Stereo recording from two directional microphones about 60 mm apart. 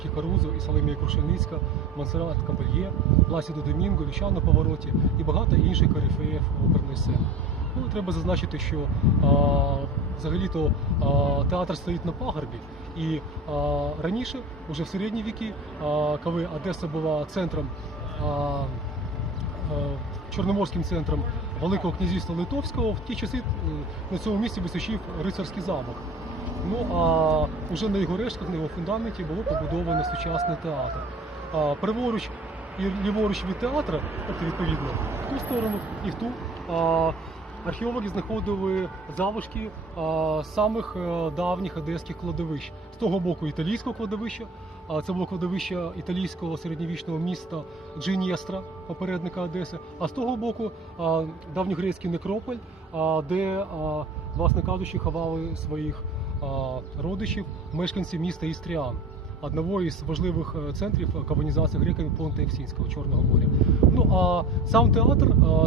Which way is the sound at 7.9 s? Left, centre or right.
Centre.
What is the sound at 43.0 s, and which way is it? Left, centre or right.
Speech, centre.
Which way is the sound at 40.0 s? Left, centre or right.
Centre.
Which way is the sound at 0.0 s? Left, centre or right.
Centre.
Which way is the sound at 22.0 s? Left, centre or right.
Centre.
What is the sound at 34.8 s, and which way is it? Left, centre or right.
Speech, right.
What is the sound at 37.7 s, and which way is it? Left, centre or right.
Speech, left.